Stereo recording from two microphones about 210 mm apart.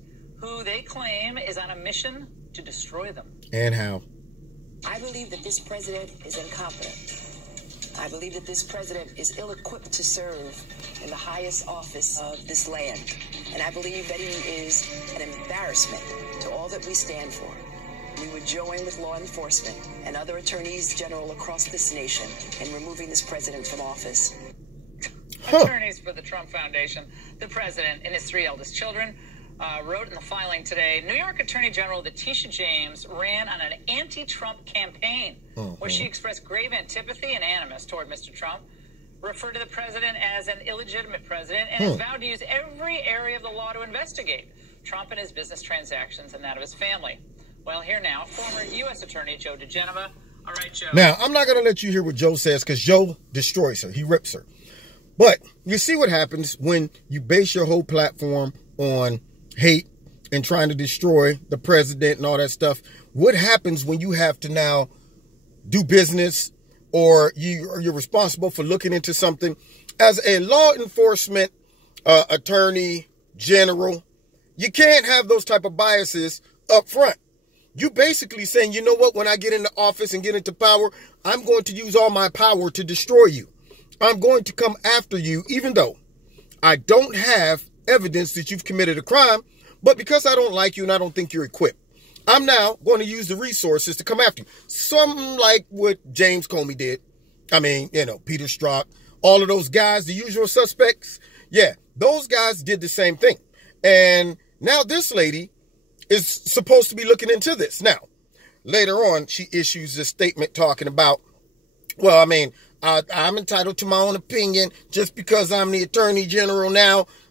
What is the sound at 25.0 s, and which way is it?
Speech, 30° right (ahead or behind).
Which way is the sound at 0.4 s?
30° right (ahead or behind).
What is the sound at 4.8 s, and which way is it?
Speech, 30° right (ahead or behind).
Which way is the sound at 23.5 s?
30° right (ahead or behind).